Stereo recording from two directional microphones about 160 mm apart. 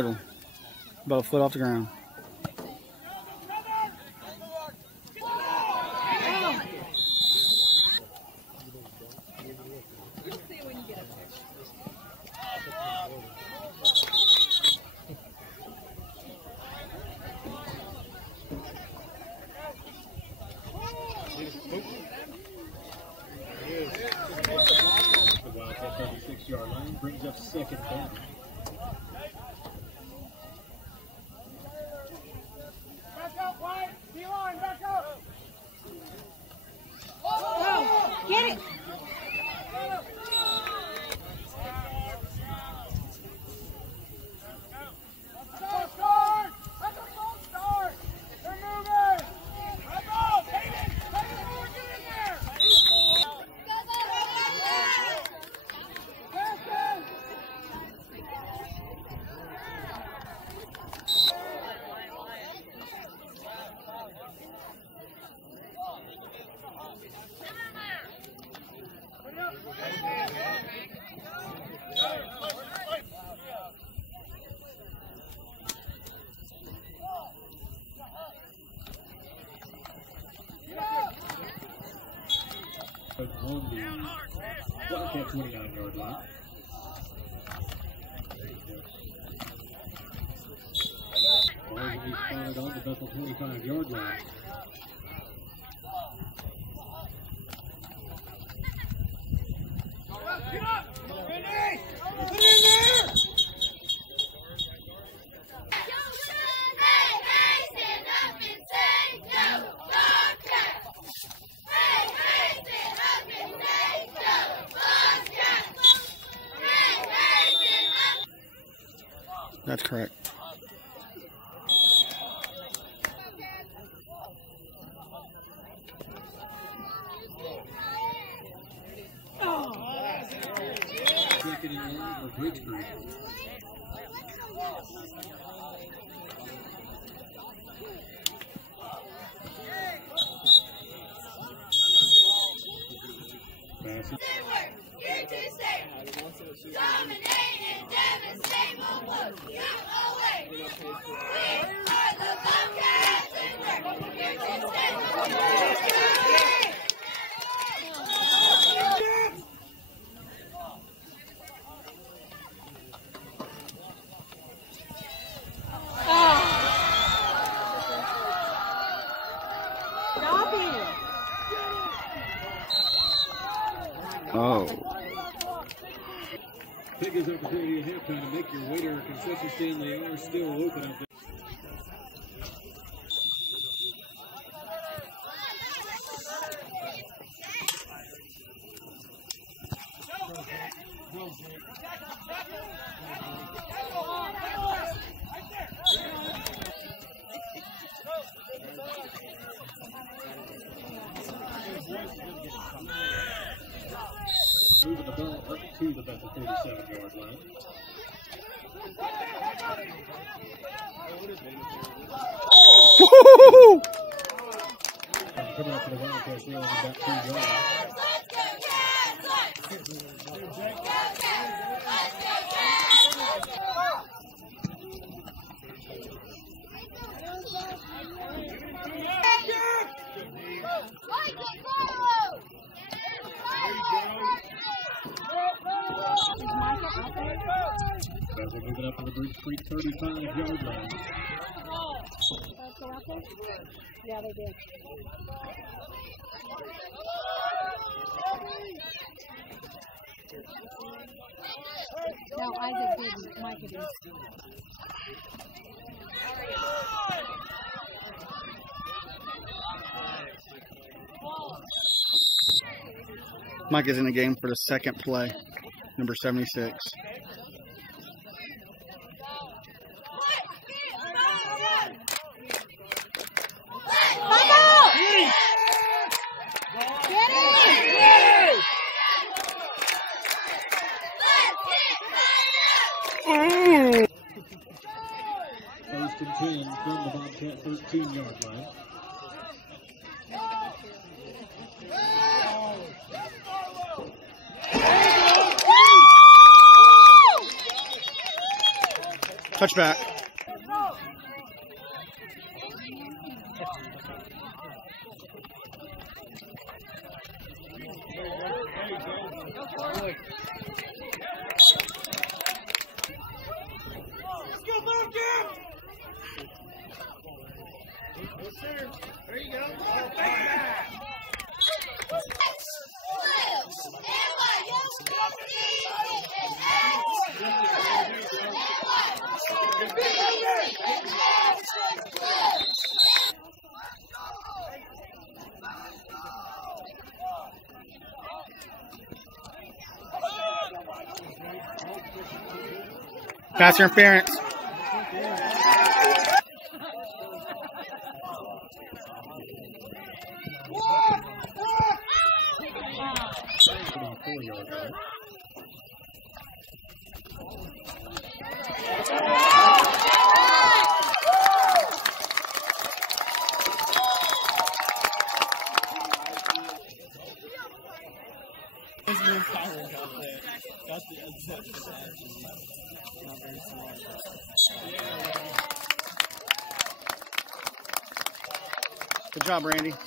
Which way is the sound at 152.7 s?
60° left (ahead or behind).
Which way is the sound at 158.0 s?
45° left (ahead or behind).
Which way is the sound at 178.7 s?
55° left (ahead or behind).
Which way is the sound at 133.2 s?
45° left (ahead or behind).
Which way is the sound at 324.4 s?
40° left (ahead or behind).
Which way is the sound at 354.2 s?
30° left (ahead or behind).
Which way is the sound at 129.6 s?
60° left (ahead or behind).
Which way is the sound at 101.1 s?
90° left.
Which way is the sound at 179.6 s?
90° left.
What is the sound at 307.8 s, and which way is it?
Chatter, 75° left (ahead or behind).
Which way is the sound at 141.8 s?
Centre (ahead or behind).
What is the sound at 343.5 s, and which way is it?
Speech, 5° left (ahead or behind).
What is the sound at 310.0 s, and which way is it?
Speech, 70° left (ahead or behind).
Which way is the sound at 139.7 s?
20° left (ahead or behind).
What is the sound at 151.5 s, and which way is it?
Music, 65° left (ahead or behind).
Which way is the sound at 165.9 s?
30° left (ahead or behind).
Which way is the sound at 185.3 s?
90° left.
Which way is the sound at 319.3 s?
90° left.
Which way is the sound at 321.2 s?
90° left.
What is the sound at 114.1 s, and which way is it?
Battle cry, 90° left.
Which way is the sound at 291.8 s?
90° left.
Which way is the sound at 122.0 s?
90° left.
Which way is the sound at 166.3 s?
40° left (ahead or behind).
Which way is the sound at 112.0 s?
80° left.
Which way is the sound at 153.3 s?
65° left (ahead or behind).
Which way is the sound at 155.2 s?
70° left (ahead or behind).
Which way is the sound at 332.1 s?
90° left.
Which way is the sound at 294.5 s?
55° left (ahead or behind).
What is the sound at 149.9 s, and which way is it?
Speech, 50° left (ahead or behind).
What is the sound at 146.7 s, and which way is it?
Hands, 60° left (ahead or behind).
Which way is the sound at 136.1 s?
70° left (ahead or behind).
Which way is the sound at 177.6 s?
90° left.